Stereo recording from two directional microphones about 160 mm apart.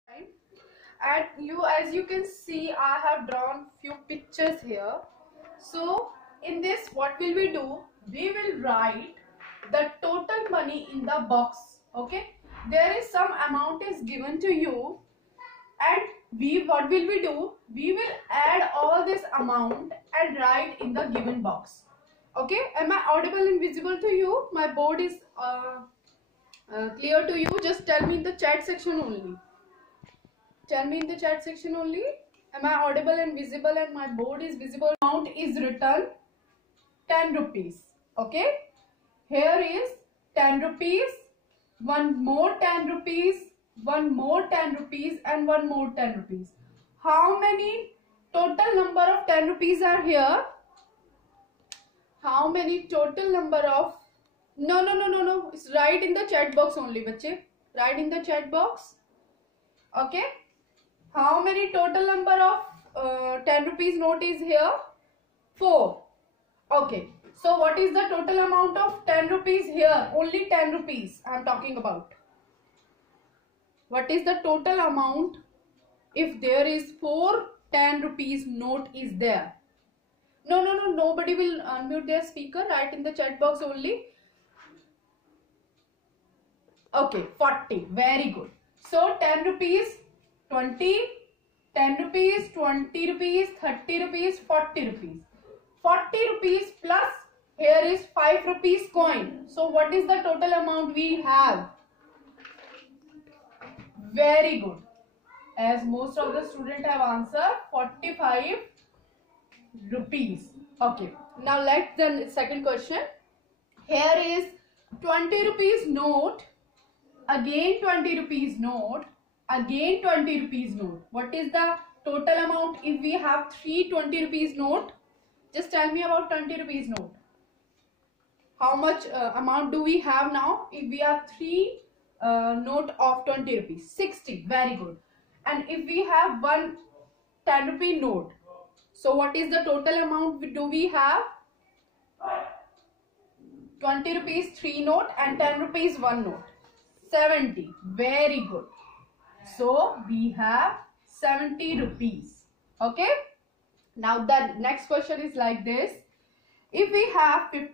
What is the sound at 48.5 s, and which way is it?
A woman's voice, 30° right (ahead or behind).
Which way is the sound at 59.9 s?
25° right (ahead or behind).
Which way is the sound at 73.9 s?
25° right (ahead or behind).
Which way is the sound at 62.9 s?
30° right (ahead or behind).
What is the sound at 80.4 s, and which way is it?
A woman's voice, 30° right (ahead or behind).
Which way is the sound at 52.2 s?
30° right (ahead or behind).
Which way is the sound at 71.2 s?
30° right (ahead or behind).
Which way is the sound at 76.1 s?
30° right (ahead or behind).